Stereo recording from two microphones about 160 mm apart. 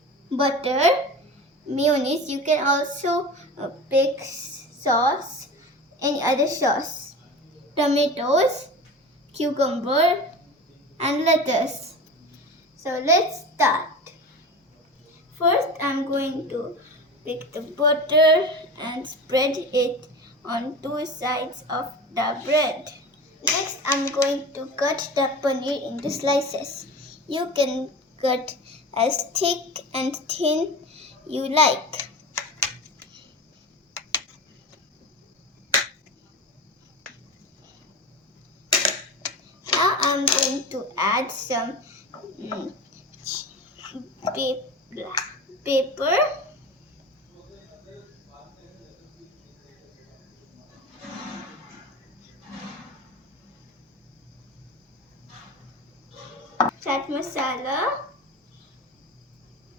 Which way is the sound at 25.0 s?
25° right (ahead or behind).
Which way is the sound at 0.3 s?
35° right (ahead or behind).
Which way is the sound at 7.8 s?
40° right (ahead or behind).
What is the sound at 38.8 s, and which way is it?
Camera, 30° left (ahead or behind).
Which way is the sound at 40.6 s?
20° right (ahead or behind).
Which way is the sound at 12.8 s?
15° right (ahead or behind).